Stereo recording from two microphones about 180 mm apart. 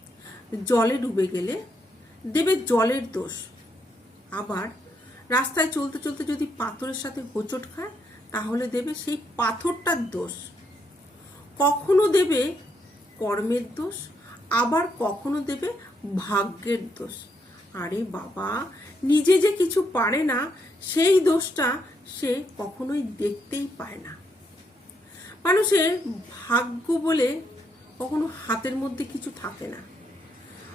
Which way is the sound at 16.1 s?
20° left (ahead or behind).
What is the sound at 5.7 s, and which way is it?
Speech, 25° left (ahead or behind).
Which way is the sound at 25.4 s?
20° left (ahead or behind).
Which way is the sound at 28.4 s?
20° left (ahead or behind).